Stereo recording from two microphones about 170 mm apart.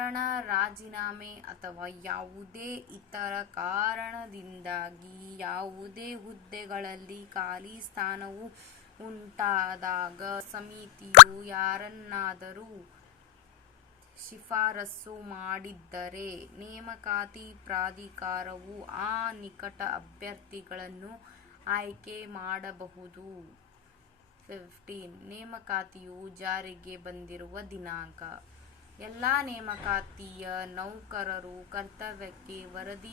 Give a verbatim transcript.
ರಾಜೀನಾಮೆ ಅಥವಾ ಯಾವುದೇ ಇತರ ಕಾರಣದಿಂದಾಗಿ ಯಾವುದೇ ಹುದ್ದೆಗಳಲ್ಲಿ ಖಾಲಿ ಸ್ಥಾನವು ಉಂಟಾದಾಗ ಸಮಿತಿಯು ಯಾರನ್ನಾದರೂ ಶಿಫಾರಸು ಮಾಡಿದ್ದರೆ ನೇಮಕಾತಿ ಪ್ರಾಧಿಕಾರವು ಆ ನಿಕಟ ಅಭ್ಯರ್ಥಿಗಳನ್ನು ಆಯ್ಕೆ ಮಾಡಬಹುದು. ಫಿಫ್ಟೀನ್ ನೇಮಕಾತಿಯು ಜಾರಿಗೆ ಬಂದಿರುವ ದಿನಾಂಕ. ಎಲ್ಲ ನೇಮಕಾತಿಯ ನೌಕರರು ಕರ್ತವ್ಯಕ್ಕೆ ವರದಿ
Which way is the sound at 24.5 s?
55° right (ahead or behind).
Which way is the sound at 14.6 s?
50° right (ahead or behind).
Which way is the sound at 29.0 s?
55° right (ahead or behind).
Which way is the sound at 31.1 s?
55° right (ahead or behind).